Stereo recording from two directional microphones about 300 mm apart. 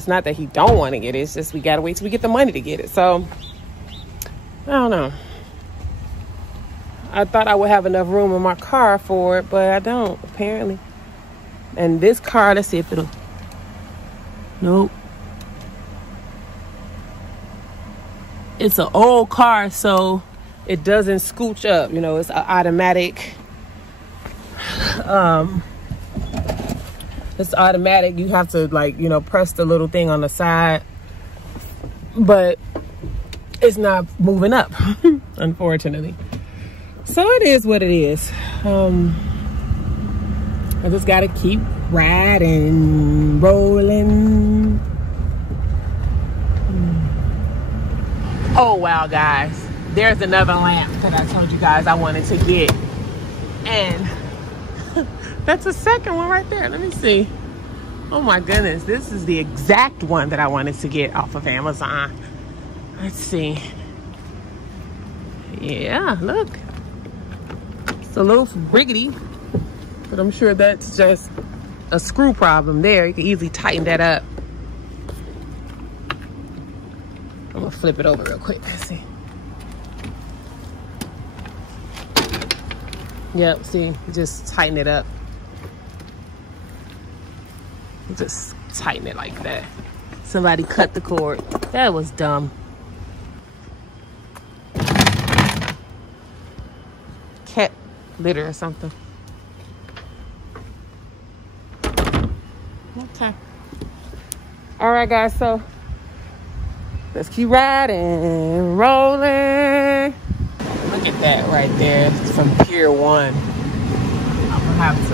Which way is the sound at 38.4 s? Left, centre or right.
Centre.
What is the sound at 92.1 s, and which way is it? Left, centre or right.
Speech, centre.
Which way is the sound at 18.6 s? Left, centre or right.
Centre.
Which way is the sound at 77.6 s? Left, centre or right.
Centre.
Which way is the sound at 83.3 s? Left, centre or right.
Centre.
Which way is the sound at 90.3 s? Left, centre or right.
Centre.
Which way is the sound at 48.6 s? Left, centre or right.
Centre.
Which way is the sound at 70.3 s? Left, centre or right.
Centre.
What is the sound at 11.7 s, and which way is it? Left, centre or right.
Speech, centre.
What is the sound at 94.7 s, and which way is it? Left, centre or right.
Typewriter, centre.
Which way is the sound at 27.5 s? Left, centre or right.
Centre.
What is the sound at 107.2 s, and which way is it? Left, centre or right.
Speech, centre.